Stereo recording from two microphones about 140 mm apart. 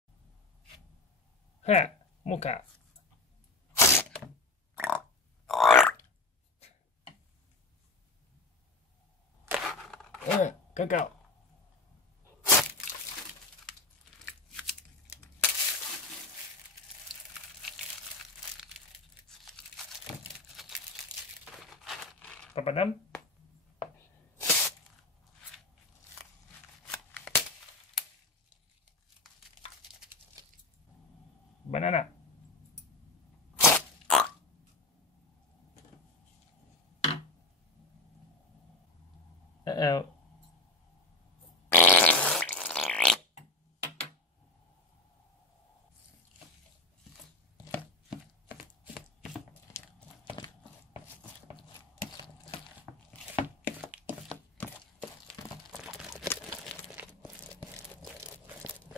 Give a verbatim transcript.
He, muka. Eh, gagal. Padam. Banana. Uh-oh.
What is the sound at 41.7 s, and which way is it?
Fart, 10° left (ahead or behind).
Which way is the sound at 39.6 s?
25° left (ahead or behind).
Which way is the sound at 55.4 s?
25° left (ahead or behind).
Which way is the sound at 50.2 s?
35° left (ahead or behind).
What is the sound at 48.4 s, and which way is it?
Chopping, 10° right (ahead or behind).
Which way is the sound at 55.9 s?
Centre (ahead or behind).